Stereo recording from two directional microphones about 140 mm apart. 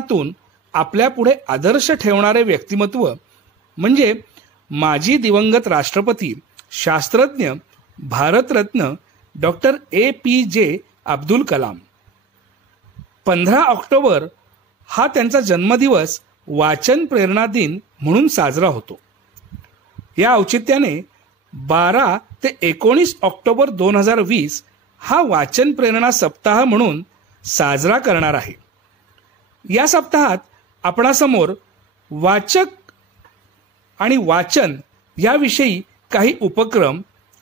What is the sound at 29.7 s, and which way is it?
Speech, 15° right (ahead or behind).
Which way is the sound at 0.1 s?
15° right (ahead or behind).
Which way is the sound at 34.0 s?
15° right (ahead or behind).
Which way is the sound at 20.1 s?
15° right (ahead or behind).